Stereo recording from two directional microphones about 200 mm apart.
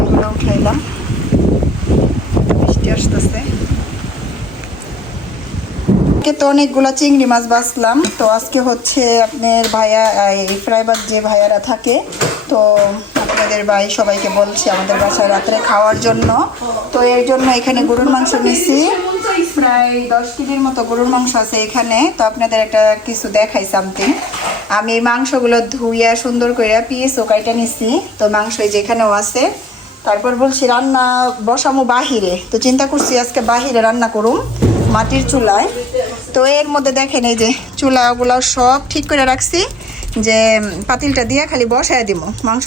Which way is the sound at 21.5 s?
10° left (ahead or behind).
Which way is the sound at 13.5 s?
5° left (ahead or behind).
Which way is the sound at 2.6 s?
10° left (ahead or behind).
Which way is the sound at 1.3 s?
40° left (ahead or behind).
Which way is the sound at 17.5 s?
Centre (ahead or behind).